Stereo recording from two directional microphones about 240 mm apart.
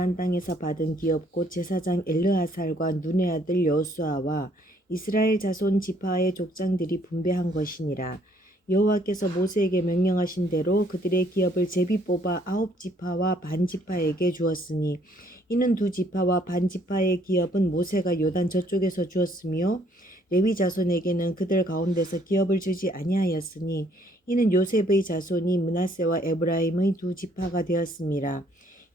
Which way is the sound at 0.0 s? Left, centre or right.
Left.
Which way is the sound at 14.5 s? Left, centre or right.
Left.